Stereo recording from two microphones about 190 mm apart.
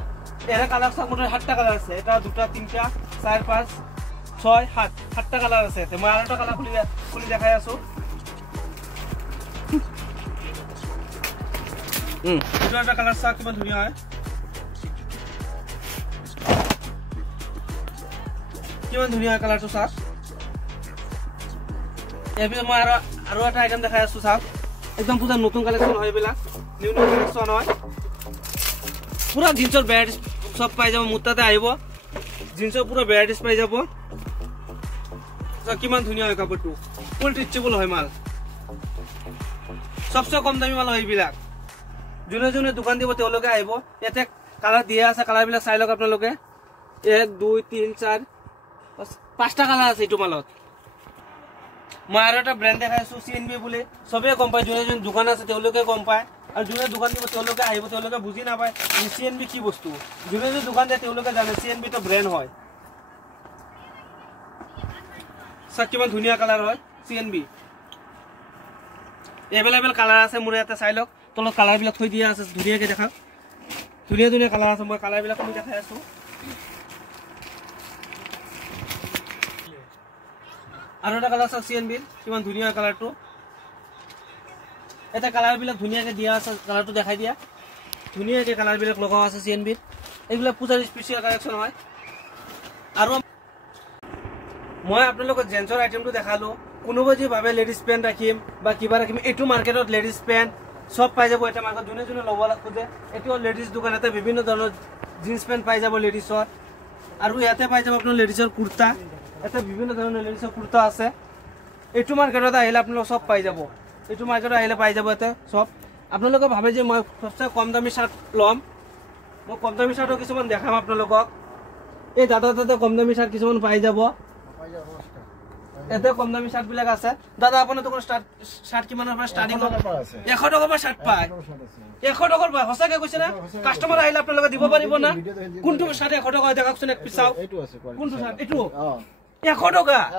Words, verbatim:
এর কালার মোটামুটি সাতটা কালার আছে, এটা দুটা তিনটা চার পাঁচ ছয় সাত সাতটা কালার আছে। মই আর একটা কালার খুলি খুলি দেখাই আছো। হুম এটা একটা কালার চা কিমান ধুনীয়া হয়, কিমান ধুনীয়া কালাৰটো চা। এবিলে মই আৰু আৰু এটা আইটেম দেখাই আছো চা, একদম পুৰা নতুন কালেকশন হয়, এইবিলাক নিউ নিউ কালেকশন হয়, পুৰা জিন্সৰ ভ্যাৰাইটিজ সব পাই যাব। মোৰ তাতে আহিব জিন্সৰ পুৰা ভ্যাৰাইটিজ পাই যাব। কিমান ধুনীয়া হয় কাপোৰটো, ফুল টিচেবল হয় মাল, সবচে কম দামী মাল হয় এইবিলাক। যোনে যোনে দোকান দিব তেওঁলোকে আহিব, ইয়াতে কালাৰ দিয়া আছে, কালাৰবিলাক চাই লওক আপোনালোকে। এক দুই তিন চাৰ পাঁচটা কালাৰ আছে এইটো মালত। মই আৰু এটা ব্ৰেণ্ড দেখাইছো চি এন বি বুলি, চবেই গম পায়, যোনে যোনে দোকান আছে তেওঁলোকে গম পায়, আৰু যোনে দোকান দিব তেওঁলোকে আহিব, তেওঁলোকে বুজি নাপায় চি এন বি কি বস্তু। যোনে যোনে দোকান দিয়ে তেওঁলোকে জানে চি এন বি তো ব্ৰেণ্ড হয়। চাওক কিমান ধুনীয়া কালাৰ হয় C N B, available colour আছে মোৰ ইয়াতে, চাই লওক। তলত কালাৰবিলাক থৈ দিয়া আছে, ধুনীয়াকৈ দেখা, ধুনীয়া ধুনীয়া কালাৰ আছে। মই কালাৰবিলাক আমি দেখাই আছো। আৰু এটা কালাৰ চাওক চি এন বিৰ, কিমান ধুনীয়া কালাৰটো। এটা কালাৰবিলাক ধুনীয়াকৈ দিয়া আছে, কালাৰটো দেখাই দিয়া, ধুনীয়াকৈ কালাৰবিলাক লগাও আছে চি এন বিৰ। এইবিলাক পূজাৰ স্পেচিয়েল কালেকশ্যন হয়। আৰু মই আপোনালোকক জেন্সৰ আইটেমটো দেখালো, কোনোবাই যে ভাবে লেডিজ পেণ্ট ৰাখিম বা কিবা ৰাখিম, এইটো মাৰ্কেটত লেডিজ পেণ্ট সব পাই যাব। এটা মাৰ্কেট যোনে যোনে ল'ব খোজে এইটো লেডিজ দোকান, ইয়াতে বিভিন্ন ধৰণৰ জিন্স পেণ্ট পাই যাব লেডিজৰ, আৰু ইয়াতে পাই যাব আপোনাৰ লেডিজৰ কুৰ্তা, ইয়াতে বিভিন্ন ধৰণৰ লেডিজৰ কুৰ্তা আছে। এইটো মাৰ্কেটত আহিলে আপোনালোক সব পাই যাব, এইটো মাৰ্কেটত আহিলে পাই যাব ইয়াতে সব। আপোনালোকে ভাবে যে মই সবচে কম দামী চাৰ্ট ল'ম, মই কম দামী চাৰ্টৰ কিছুমান দেখাম আপোনালোকক। এই দাদা তাতে কম দামী চাৰ্ট কিছুমান পাই যাব, এতে কম দামী শার্ট বিলাক আছে। দাদা আপোনাৰ দোকান স্টার্ট শার্ট কিমানৰ পৰা স্টার্টিং আছে? এশ টকাৰ পৰা শার্ট পায়, এশ টকাৰ পৰা। সঁচাকে কৈছে না? কাস্টমাৰ আহিলে আপোনালোকে দিব পাৰিব না? কোনটো শার্ট এশ টকা দেখাকচোন, এক পিছ চাওক। এইটো আছে কোনটো শার্ট? এইটো এশ টকা।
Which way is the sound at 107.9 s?
90° left.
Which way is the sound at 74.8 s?
25° left (ahead or behind).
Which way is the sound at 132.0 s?
20° left (ahead or behind).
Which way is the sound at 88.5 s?
55° left (ahead or behind).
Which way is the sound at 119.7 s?
Centre (ahead or behind).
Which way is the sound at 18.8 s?
Centre (ahead or behind).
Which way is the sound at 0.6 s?
20° left (ahead or behind).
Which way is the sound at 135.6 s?
55° left (ahead or behind).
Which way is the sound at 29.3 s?
Centre (ahead or behind).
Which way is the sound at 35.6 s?
5° left (ahead or behind).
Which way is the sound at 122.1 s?
25° right (ahead or behind).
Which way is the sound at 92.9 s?
25° left (ahead or behind).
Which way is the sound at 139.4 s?
10° left (ahead or behind).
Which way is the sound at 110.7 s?
5° left (ahead or behind).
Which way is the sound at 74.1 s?
55° left (ahead or behind).